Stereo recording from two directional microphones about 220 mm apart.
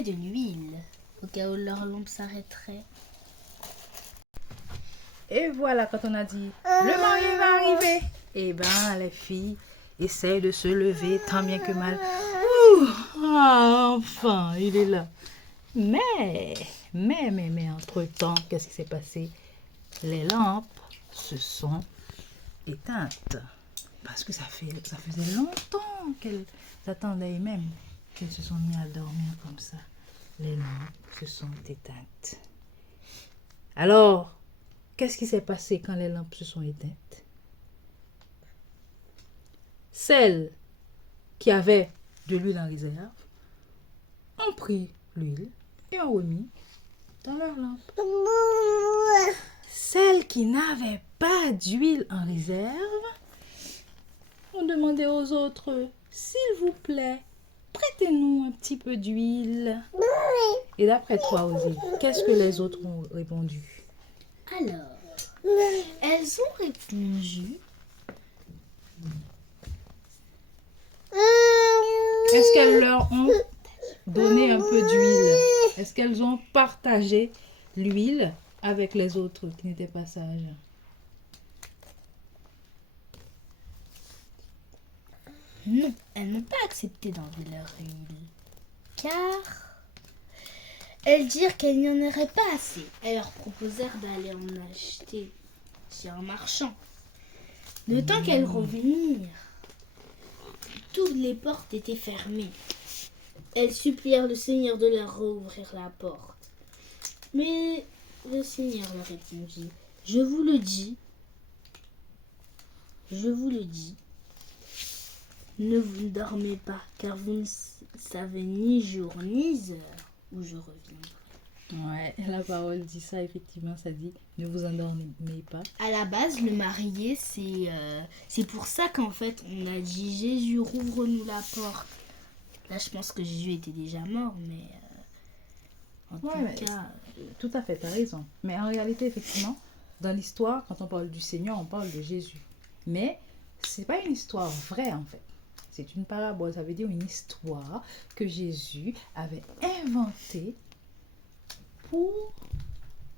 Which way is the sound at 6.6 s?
Centre (ahead or behind).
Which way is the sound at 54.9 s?
25° right (ahead or behind).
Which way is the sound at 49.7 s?
20° right (ahead or behind).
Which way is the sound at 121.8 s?
25° right (ahead or behind).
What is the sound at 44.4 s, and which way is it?
A woman's voice, 20° right (ahead or behind).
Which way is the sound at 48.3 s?
5° right (ahead or behind).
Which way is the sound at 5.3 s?
20° right (ahead or behind).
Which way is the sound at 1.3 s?
40° right (ahead or behind).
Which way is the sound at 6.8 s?
20° right (ahead or behind).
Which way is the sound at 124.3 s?
25° right (ahead or behind).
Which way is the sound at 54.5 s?
20° right (ahead or behind).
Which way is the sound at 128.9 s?
30° right (ahead or behind).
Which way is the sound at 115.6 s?
25° right (ahead or behind).